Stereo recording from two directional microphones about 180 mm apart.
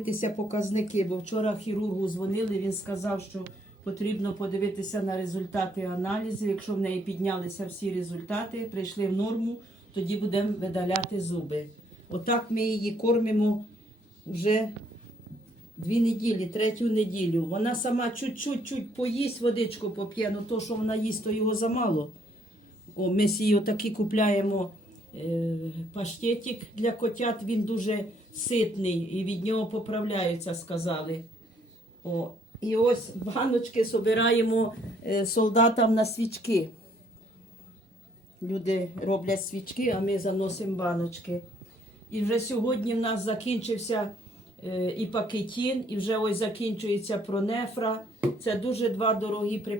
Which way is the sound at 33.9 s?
90° left.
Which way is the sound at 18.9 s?
35° left (ahead or behind).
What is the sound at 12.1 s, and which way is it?
Speech, 55° left (ahead or behind).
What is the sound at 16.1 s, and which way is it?
Speech, 45° left (ahead or behind).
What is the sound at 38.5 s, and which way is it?
Speech, 40° left (ahead or behind).